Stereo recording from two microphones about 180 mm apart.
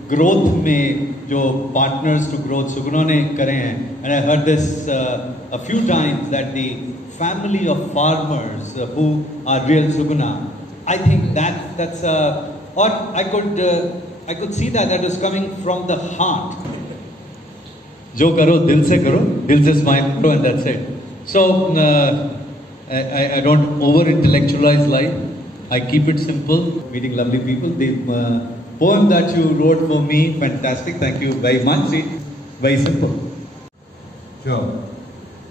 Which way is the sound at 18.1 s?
50° left (ahead or behind).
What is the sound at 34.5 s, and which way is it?
A man's voice, 65° left (ahead or behind).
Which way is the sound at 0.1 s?
45° left (ahead or behind).